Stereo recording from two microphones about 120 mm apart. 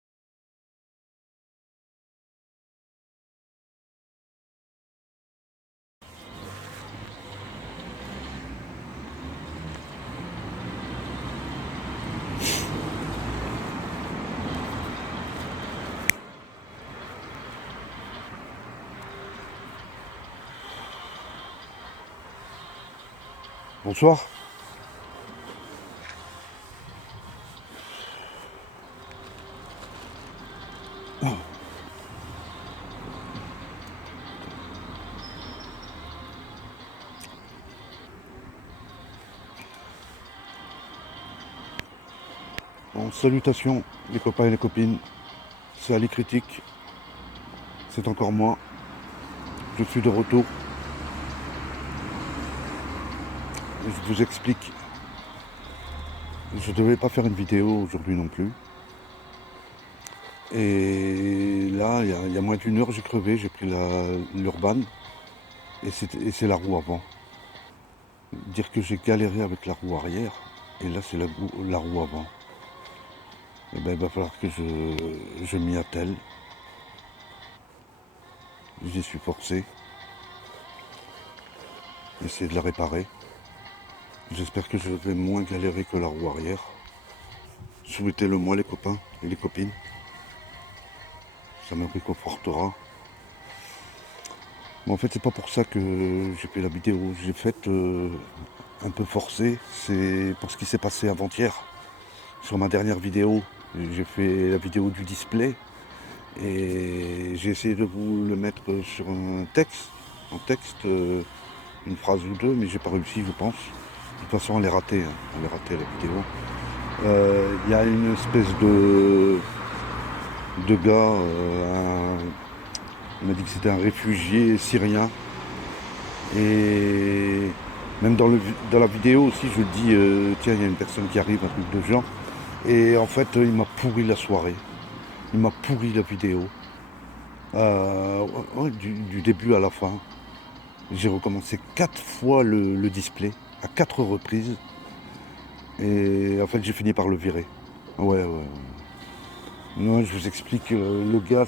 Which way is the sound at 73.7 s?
70° left (ahead or behind).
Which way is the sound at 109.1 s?
65° left (ahead or behind).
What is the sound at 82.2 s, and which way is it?
Speech, 65° left (ahead or behind).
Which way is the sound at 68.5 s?
70° left (ahead or behind).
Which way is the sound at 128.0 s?
80° left.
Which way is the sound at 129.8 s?
85° left.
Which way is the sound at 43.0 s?
70° left (ahead or behind).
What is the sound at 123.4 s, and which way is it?
Speech, 90° left.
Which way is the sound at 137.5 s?
80° left.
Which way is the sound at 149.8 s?
75° left (ahead or behind).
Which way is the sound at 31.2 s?
70° left (ahead or behind).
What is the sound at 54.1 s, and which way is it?
Speech, 65° left (ahead or behind).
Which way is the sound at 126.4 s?
90° left.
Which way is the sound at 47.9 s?
70° left (ahead or behind).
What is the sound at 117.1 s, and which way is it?
Speech, 75° left (ahead or behind).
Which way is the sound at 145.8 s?
70° left (ahead or behind).